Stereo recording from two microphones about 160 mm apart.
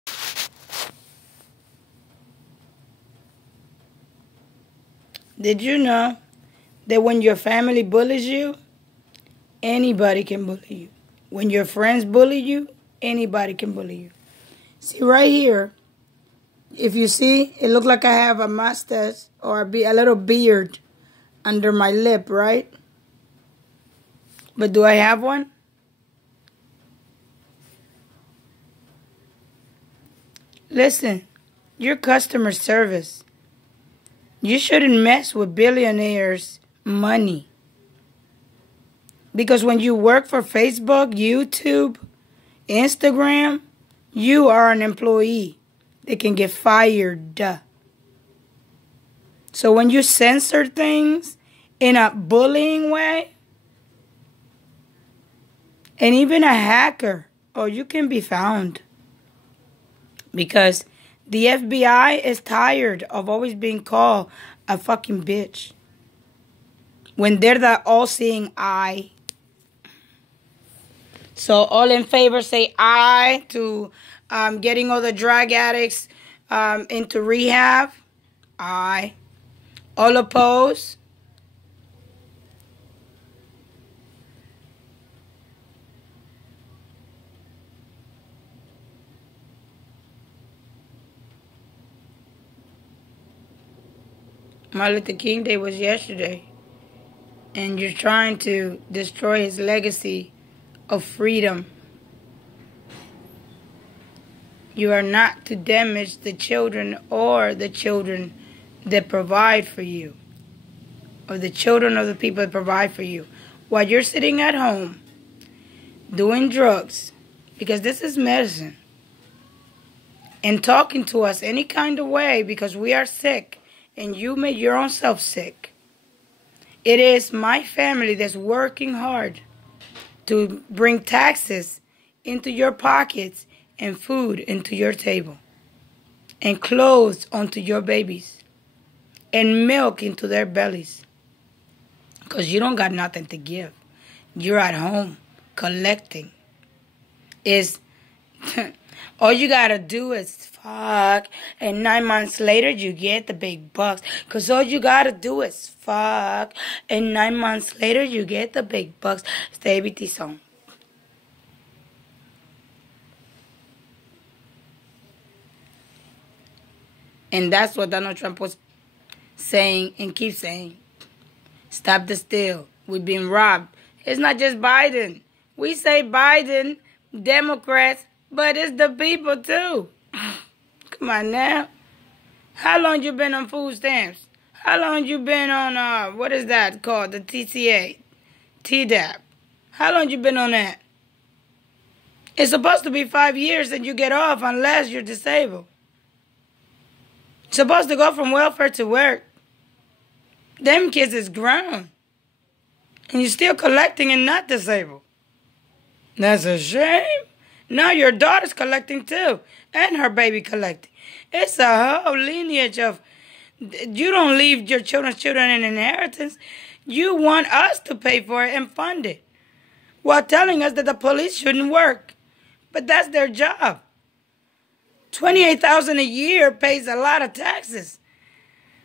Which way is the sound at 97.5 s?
10° right (ahead or behind).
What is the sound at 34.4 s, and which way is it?
Speech, centre (ahead or behind).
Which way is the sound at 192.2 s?
5° right (ahead or behind).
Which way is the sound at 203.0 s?
Centre (ahead or behind).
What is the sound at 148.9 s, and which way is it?
A woman's voice, 5° right (ahead or behind).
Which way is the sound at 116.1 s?
10° right (ahead or behind).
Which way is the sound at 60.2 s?
5° left (ahead or behind).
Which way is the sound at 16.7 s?
20° right (ahead or behind).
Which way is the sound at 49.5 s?
Centre (ahead or behind).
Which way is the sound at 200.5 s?
5° right (ahead or behind).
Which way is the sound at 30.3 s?
5° right (ahead or behind).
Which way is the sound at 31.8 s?
5° right (ahead or behind).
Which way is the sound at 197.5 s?
5° right (ahead or behind).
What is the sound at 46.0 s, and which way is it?
Speech, centre (ahead or behind).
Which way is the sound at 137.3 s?
10° right (ahead or behind).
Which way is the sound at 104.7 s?
10° right (ahead or behind).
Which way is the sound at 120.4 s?
10° right (ahead or behind).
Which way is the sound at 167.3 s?
15° right (ahead or behind).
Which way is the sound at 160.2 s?
15° right (ahead or behind).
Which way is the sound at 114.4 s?
10° right (ahead or behind).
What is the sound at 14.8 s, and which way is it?
Speech, 25° right (ahead or behind).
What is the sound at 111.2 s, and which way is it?
Speech, 5° right (ahead or behind).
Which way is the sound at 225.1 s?
5° right (ahead or behind).